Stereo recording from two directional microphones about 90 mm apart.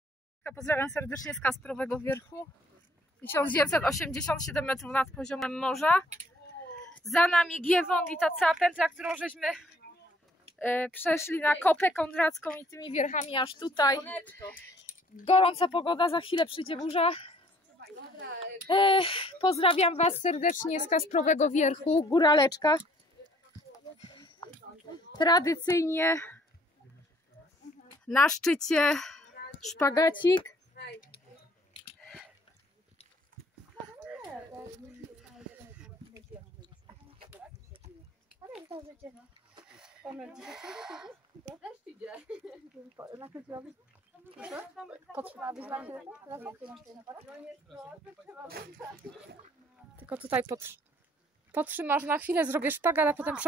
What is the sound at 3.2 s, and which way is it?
Speech, 25° left (ahead or behind).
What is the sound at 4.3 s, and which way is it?
Speech, 25° left (ahead or behind).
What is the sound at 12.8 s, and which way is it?
Speech, 70° left (ahead or behind).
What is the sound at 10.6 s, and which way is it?
A woman's voice, 20° left (ahead or behind).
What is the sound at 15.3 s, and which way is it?
Speech, 90° left.